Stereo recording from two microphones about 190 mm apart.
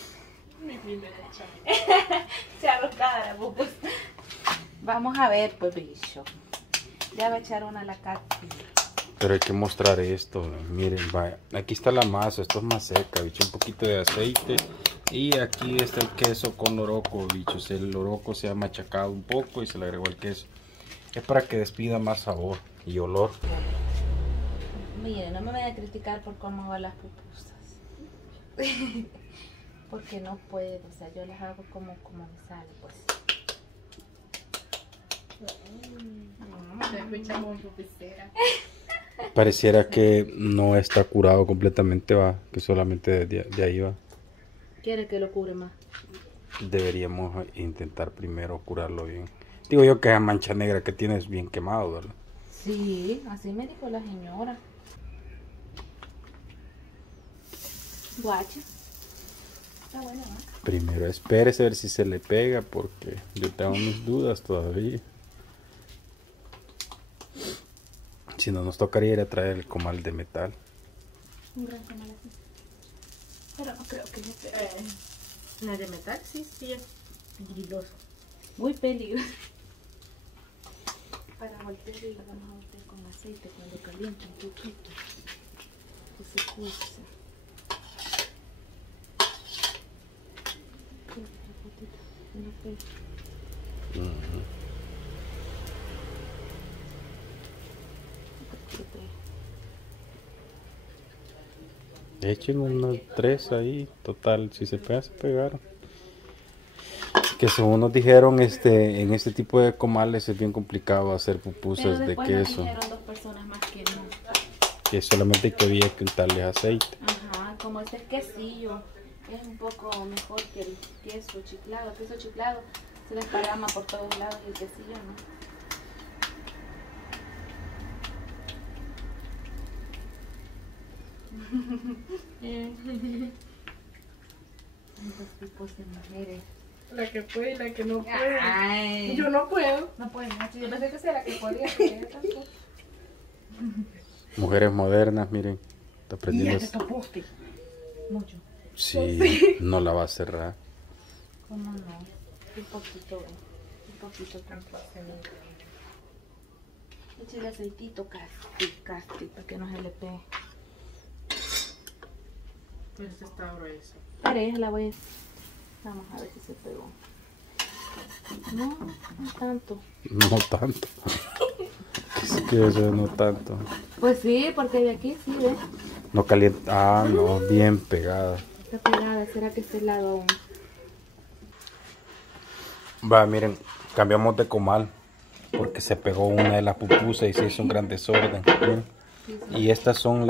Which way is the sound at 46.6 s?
15° left (ahead or behind).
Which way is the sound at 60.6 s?
20° left (ahead or behind).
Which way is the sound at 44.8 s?
30° left (ahead or behind).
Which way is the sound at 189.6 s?
5° left (ahead or behind).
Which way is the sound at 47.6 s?
10° left (ahead or behind).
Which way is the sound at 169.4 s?
20° left (ahead or behind).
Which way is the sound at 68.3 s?
20° left (ahead or behind).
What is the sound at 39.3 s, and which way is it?
Speech, 30° left (ahead or behind).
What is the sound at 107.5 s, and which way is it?
Speech, 20° left (ahead or behind).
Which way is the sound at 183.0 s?
10° left (ahead or behind).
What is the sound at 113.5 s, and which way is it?
Dishes, 25° left (ahead or behind).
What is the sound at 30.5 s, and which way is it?
Speech, 20° left (ahead or behind).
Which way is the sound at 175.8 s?
15° left (ahead or behind).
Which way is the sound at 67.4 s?
25° left (ahead or behind).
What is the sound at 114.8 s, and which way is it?
Speech, 35° left (ahead or behind).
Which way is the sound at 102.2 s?
30° left (ahead or behind).